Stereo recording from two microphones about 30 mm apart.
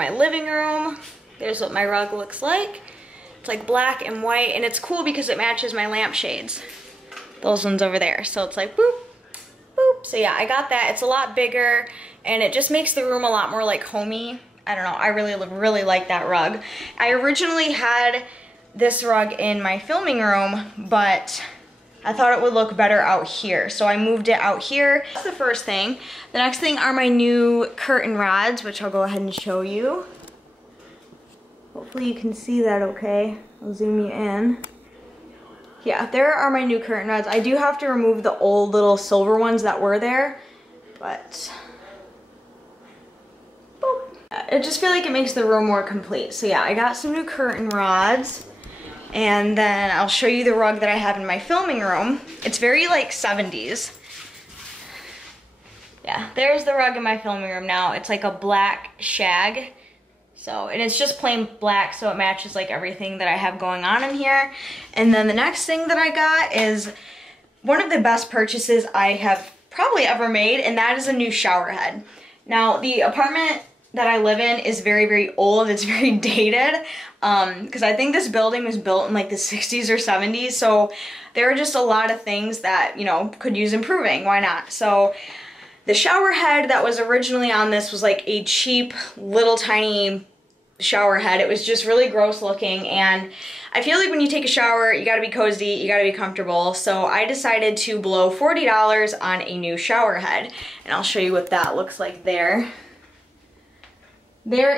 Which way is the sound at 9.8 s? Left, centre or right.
Right.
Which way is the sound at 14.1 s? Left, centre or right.
Centre.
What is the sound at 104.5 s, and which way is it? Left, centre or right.
Speech, centre.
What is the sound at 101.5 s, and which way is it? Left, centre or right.
Speech, centre.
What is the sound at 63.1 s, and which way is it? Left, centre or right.
Speech, centre.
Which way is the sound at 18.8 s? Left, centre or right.
Right.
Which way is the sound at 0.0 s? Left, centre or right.
Right.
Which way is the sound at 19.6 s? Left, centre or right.
Centre.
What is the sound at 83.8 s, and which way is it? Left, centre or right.
Speech, centre.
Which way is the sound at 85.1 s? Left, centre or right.
Centre.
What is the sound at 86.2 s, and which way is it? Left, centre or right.
Speech, centre.